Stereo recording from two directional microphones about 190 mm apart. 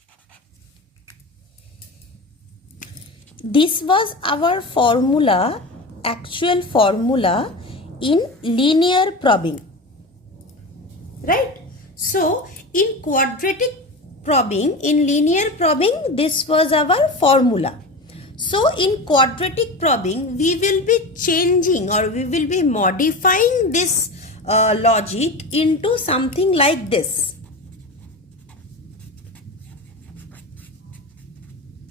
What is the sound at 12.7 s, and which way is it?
A woman's voice, 45° left (ahead or behind).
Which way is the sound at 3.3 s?
25° left (ahead or behind).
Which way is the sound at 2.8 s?
45° left (ahead or behind).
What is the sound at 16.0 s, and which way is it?
A woman's voice, 30° left (ahead or behind).